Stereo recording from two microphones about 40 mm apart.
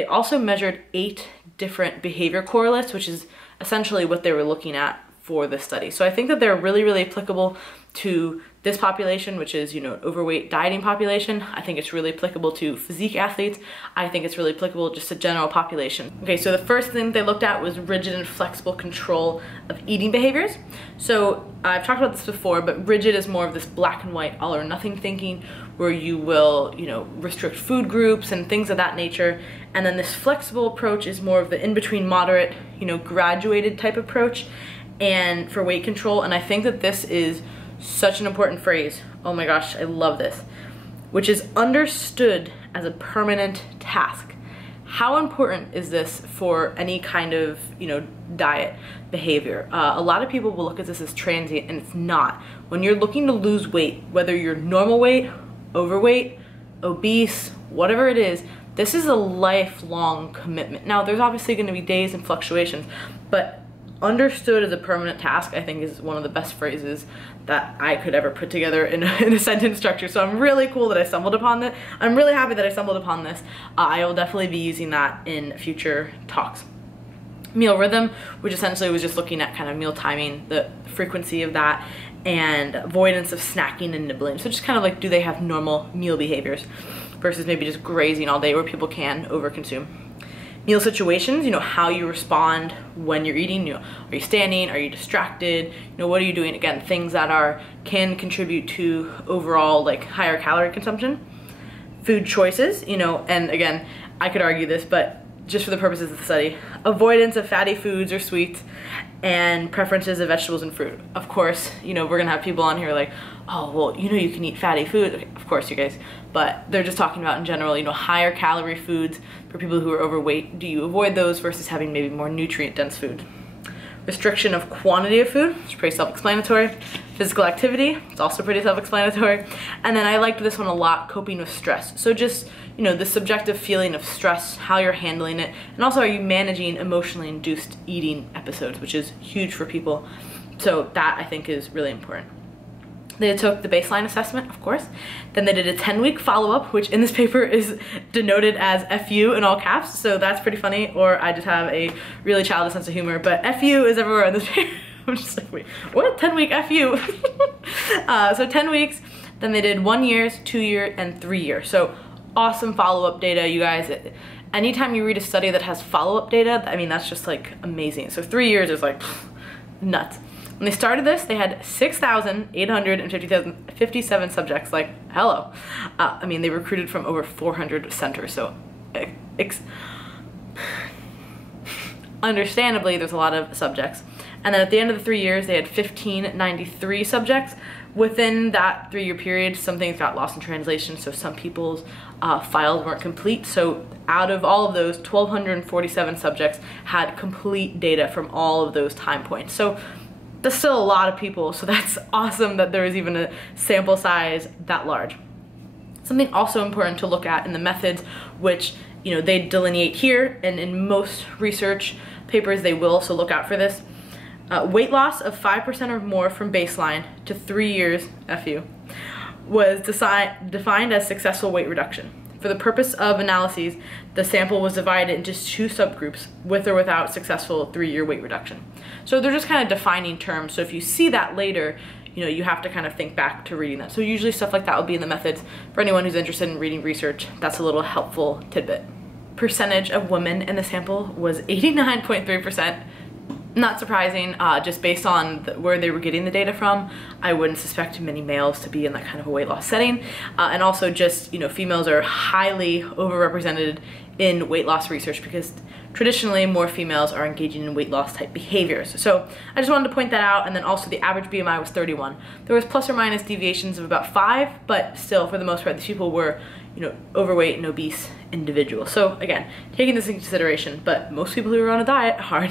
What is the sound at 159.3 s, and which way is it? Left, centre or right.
Speech, centre.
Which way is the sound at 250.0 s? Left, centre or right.
Centre.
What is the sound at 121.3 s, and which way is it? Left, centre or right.
Speech, centre.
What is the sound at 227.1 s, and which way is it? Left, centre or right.
A woman's voice, centre.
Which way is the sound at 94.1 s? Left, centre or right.
Centre.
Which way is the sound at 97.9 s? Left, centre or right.
Centre.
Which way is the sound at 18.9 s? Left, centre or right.
Centre.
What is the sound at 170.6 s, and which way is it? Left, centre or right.
Speech, centre.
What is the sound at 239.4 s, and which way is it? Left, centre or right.
A woman's voice, centre.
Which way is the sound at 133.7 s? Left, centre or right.
Centre.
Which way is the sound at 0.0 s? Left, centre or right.
Centre.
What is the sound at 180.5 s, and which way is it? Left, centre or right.
Gasp, centre.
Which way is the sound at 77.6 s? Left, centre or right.
Centre.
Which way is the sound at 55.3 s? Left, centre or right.
Centre.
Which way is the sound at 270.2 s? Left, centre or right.
Centre.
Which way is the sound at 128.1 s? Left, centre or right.
Centre.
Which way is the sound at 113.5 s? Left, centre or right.
Centre.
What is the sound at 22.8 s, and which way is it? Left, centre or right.
Speech, centre.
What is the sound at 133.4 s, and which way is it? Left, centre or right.
Speech, centre.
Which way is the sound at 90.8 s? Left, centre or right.
Centre.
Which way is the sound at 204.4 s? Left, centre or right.
Centre.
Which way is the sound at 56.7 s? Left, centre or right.
Centre.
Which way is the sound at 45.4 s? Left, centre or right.
Centre.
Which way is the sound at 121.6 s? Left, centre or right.
Centre.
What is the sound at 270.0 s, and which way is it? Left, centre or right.
Speech, centre.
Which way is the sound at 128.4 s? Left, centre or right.
Centre.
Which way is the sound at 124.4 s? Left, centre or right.
Centre.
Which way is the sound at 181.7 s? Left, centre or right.
Centre.